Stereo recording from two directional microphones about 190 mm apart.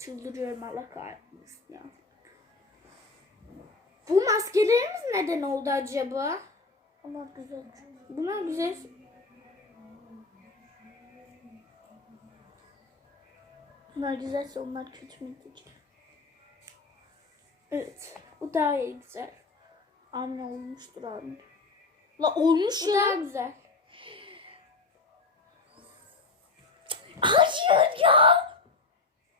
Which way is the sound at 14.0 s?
25° right (ahead or behind).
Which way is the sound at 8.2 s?
15° right (ahead or behind).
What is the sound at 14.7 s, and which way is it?
A child's voice, 20° right (ahead or behind).